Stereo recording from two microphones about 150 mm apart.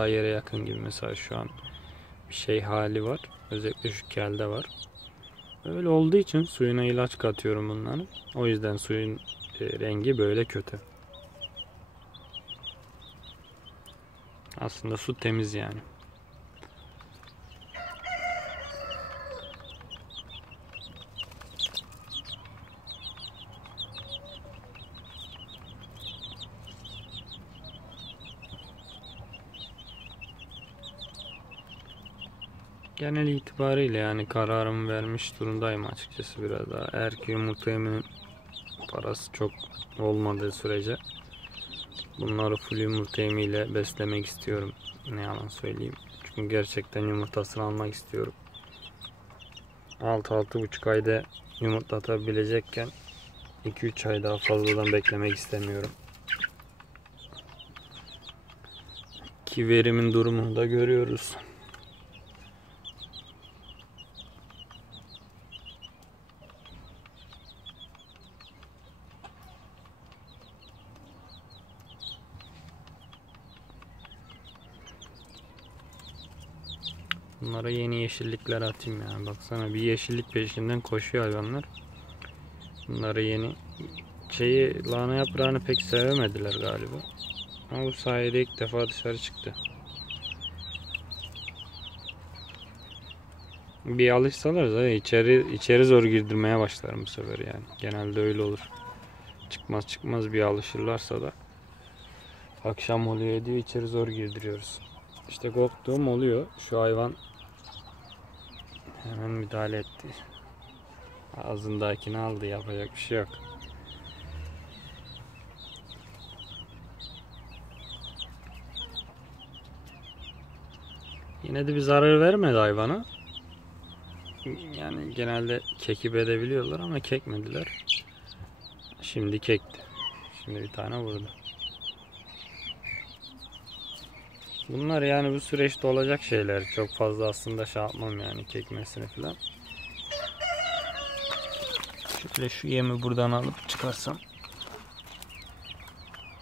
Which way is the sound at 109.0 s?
15° left (ahead or behind).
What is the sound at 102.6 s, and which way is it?
Speech, 10° left (ahead or behind).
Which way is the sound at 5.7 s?
5° right (ahead or behind).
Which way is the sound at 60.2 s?
25° right (ahead or behind).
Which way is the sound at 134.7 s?
5° right (ahead or behind).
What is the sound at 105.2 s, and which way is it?
Speech, 35° left (ahead or behind).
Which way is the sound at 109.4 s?
10° right (ahead or behind).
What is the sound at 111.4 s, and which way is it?
Speech, 25° right (ahead or behind).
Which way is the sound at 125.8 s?
10° right (ahead or behind).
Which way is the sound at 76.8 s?
10° right (ahead or behind).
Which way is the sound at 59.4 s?
10° right (ahead or behind).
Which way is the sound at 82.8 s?
5° right (ahead or behind).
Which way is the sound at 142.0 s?
30° left (ahead or behind).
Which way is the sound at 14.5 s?
5° right (ahead or behind).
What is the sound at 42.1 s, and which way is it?
Speech, 5° right (ahead or behind).